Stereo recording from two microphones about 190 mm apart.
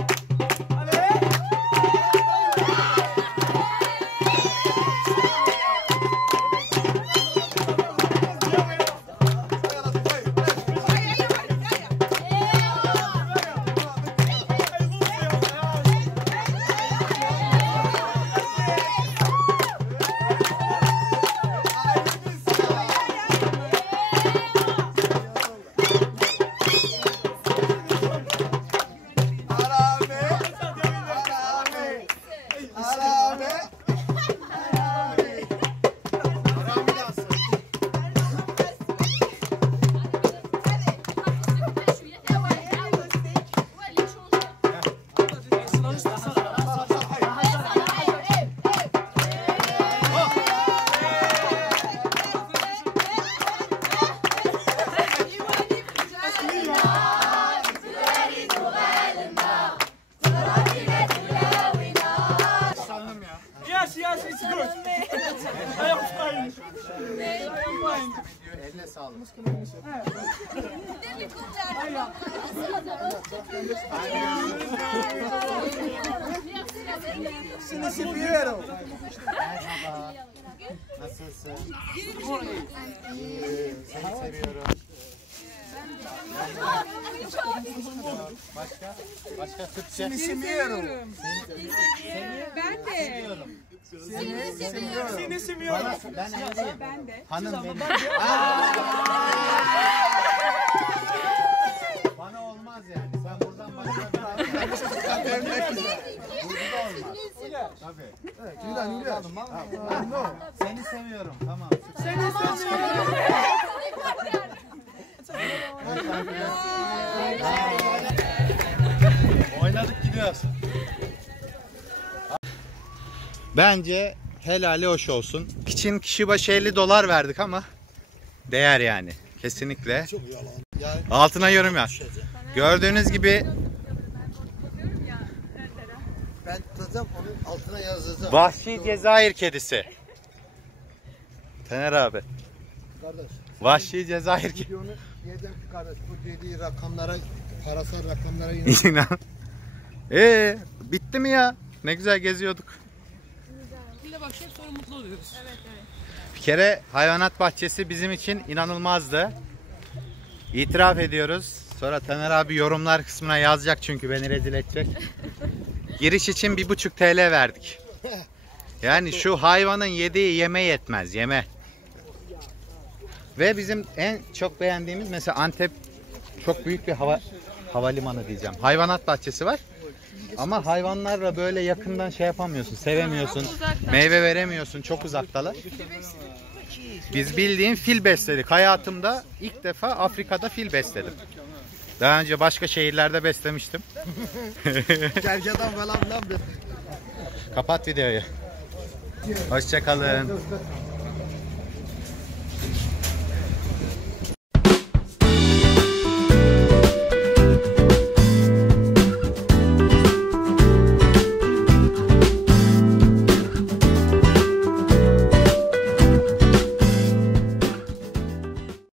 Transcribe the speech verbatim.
Eline sağlık. Seni seviyorum. Merhaba. Nasılsın? İyi. Seni seviyorum. Başka? Başka Türkçe? Seni seviyorum. Ben de. Seni seviyorum. Seni seviyorum. Ben evliyim. Ben de. Hanım benim. Bana olmaz yani. Sen buradan başka bir hanım. Burada olmaz. Tabii. Evet. Gülen gülen. Seni seviyorum. Tamam. Seni seviyorum. Oynadık gidiyoruz. Bence helali hoş olsun. İçin kişi başı elli dolar verdik ama değer yani. Kesinlikle. Altına yorum yap. Gördüğünüz gibi ben tutacağım, onun altına yazacağım. Vahşi Cezayir kedisi. Taner abi. Kardeş. Vahşi Cezayir kedisi. Yerden kardeş bu dediği rakamlara, parasal rakamlara inan. Eee bitti mi ya? Ne güzel geziyorduk. Bir de başlayıp sonra mutlu oluyoruz. Evet evet. Bir kere hayvanat bahçesi bizim için inanılmazdı. İtiraf ediyoruz. Sonra Taner abi yorumlar kısmına yazacak çünkü beni rezil edecek. Giriş için bir buçuk TL verdik. Yani şu hayvanın yediği yeme yetmez, yeme. Ve bizim en çok beğendiğimiz mesela Antep çok büyük bir hava havalimanı diyeceğim. Hayvanat bahçesi var. Ama hayvanlarla böyle yakından şey yapamıyorsun, sevemiyorsun, meyve veremiyorsun, çok uzaktalar. Biz bildiğin fil besledik. Hayatımda ilk defa Afrika'da fil besledim. Daha önce başka şehirlerde beslemiştim. Gergedan falan lan besledim. Kapat videoyu. Hoşça kalın.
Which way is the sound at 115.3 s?
Centre (ahead or behind).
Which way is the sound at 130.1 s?
45° left (ahead or behind).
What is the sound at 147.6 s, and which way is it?
Speech, 70° left (ahead or behind).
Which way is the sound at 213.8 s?
Centre (ahead or behind).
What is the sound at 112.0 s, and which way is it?
Speech, 5° left (ahead or behind).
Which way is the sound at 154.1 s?
35° left (ahead or behind).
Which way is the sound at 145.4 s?
10° left (ahead or behind).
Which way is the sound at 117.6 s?
35° right (ahead or behind).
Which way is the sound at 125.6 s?
Centre (ahead or behind).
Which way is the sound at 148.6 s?
10° left (ahead or behind).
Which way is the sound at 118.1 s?
55° right (ahead or behind).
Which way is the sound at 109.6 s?
5° right (ahead or behind).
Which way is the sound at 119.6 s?
5° right (ahead or behind).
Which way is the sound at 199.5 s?
20° left (ahead or behind).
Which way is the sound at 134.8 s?
15° left (ahead or behind).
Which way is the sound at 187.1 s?
5° right (ahead or behind).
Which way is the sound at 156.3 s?
Centre (ahead or behind).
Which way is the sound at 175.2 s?
5° right (ahead or behind).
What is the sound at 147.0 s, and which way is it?
Speech, 35° left (ahead or behind).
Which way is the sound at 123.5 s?
35° left (ahead or behind).